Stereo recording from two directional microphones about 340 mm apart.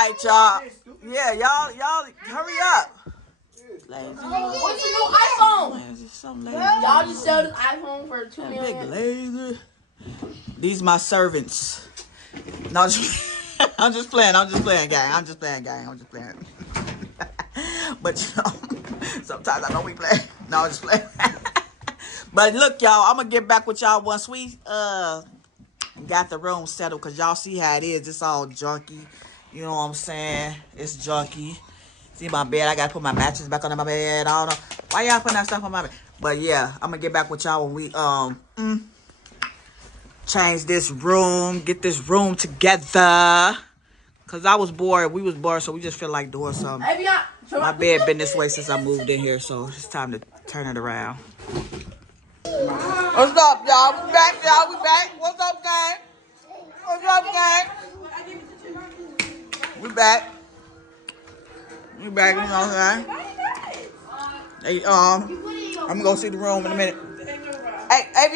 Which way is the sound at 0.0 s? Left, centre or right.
Centre.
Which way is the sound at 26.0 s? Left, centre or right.
Centre.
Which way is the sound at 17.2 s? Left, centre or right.
Centre.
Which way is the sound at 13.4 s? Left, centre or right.
Centre.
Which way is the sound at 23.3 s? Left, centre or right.
Centre.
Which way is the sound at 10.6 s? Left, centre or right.
Centre.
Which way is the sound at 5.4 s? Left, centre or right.
Centre.